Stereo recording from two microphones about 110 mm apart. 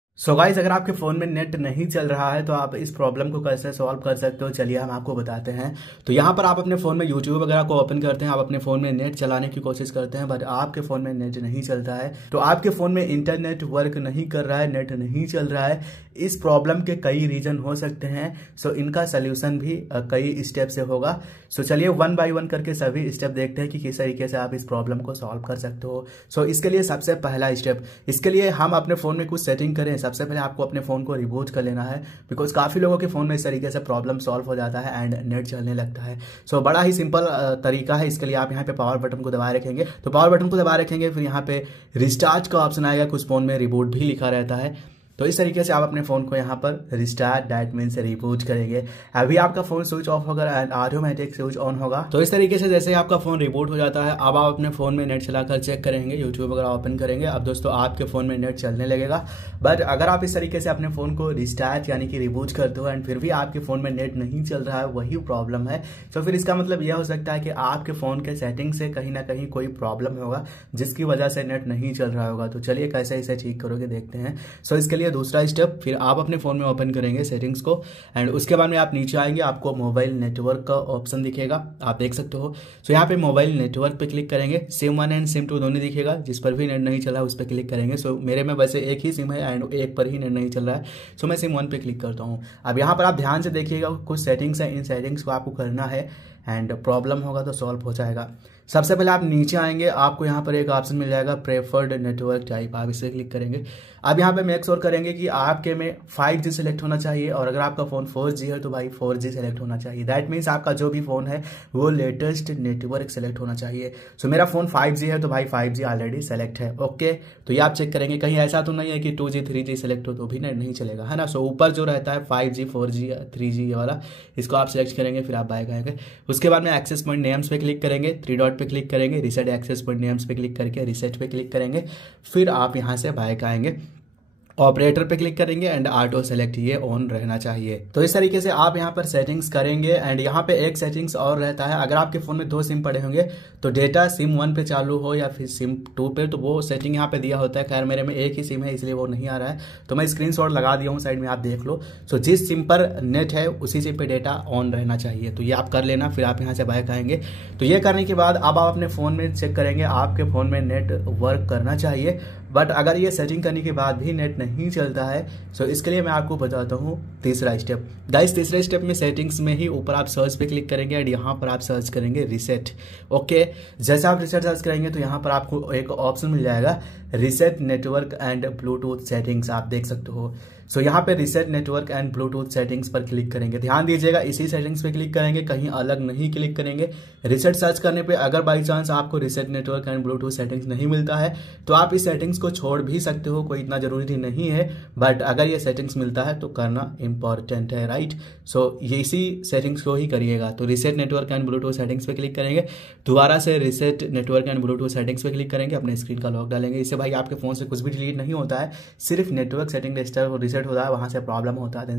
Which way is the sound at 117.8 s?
45° right (ahead or behind).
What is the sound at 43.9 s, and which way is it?
Speech, 55° right (ahead or behind).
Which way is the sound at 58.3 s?
35° right (ahead or behind).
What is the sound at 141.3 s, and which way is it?
Speech, 35° right (ahead or behind).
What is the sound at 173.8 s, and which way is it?
Speech, 30° right (ahead or behind).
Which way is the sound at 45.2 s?
40° right (ahead or behind).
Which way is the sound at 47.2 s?
25° right (ahead or behind).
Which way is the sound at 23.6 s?
20° right (ahead or behind).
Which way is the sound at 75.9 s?
65° right (ahead or behind).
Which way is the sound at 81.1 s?
50° right (ahead or behind).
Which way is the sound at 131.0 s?
50° right (ahead or behind).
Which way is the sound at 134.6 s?
90° right.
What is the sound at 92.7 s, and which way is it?
Speech, 30° right (ahead or behind).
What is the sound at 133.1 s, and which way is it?
Speech, 70° right (ahead or behind).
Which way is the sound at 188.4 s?
35° right (ahead or behind).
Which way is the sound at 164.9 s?
30° right (ahead or behind).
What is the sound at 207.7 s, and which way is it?
Speech, 35° right (ahead or behind).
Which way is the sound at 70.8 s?
20° right (ahead or behind).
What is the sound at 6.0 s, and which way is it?
A man's voice, 45° right (ahead or behind).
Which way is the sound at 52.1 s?
55° right (ahead or behind).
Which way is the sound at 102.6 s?
65° right (ahead or behind).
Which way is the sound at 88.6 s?
45° right (ahead or behind).